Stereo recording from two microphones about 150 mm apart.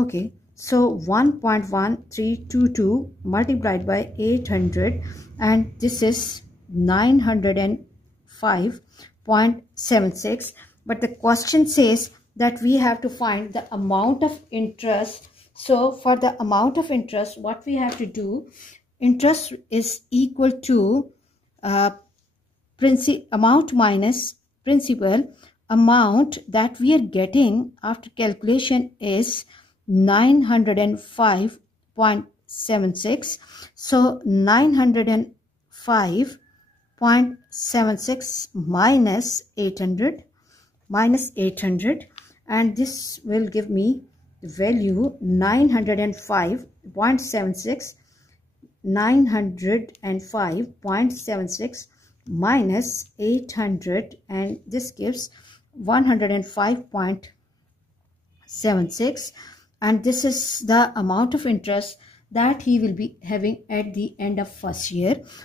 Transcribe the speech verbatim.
Okay, so one point one three two two multiplied by eight hundred, and this is nine hundred five point seven six. But the question says that we have to find the amount of interest. So for the amount of interest, what we have to do, interest is equal to uh, principal amount minus principal. Amount that we are getting after calculation is nine hundred five point seven six. So nine hundred five point seven six minus eight hundred, minus eight hundred, and this will give me the value nine hundred five point seven six. nine hundred five point seven six minus eight hundred, and this gives one hundred five point seven six, and this is the amount of interest that he will be having at the end of first year.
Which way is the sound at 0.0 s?
20° left (ahead or behind).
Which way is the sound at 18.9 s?
45° left (ahead or behind).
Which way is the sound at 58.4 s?
25° left (ahead or behind).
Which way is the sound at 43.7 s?
20° left (ahead or behind).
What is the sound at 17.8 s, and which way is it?
Speech, 75° left (ahead or behind).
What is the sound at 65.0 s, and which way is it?
A woman's voice, 35° left (ahead or behind).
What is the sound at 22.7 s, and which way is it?
Speech, 35° left (ahead or behind).